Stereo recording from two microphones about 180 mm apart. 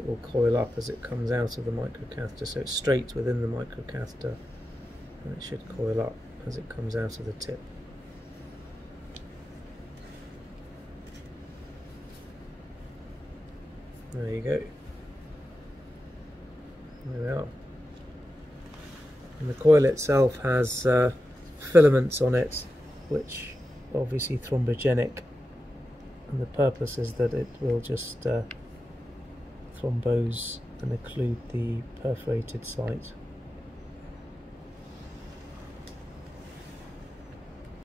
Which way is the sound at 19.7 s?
15° right (ahead or behind).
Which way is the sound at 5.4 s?
20° right (ahead or behind).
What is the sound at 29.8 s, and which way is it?
Speech, 10° right (ahead or behind).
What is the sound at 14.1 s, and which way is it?
Speech, 20° right (ahead or behind).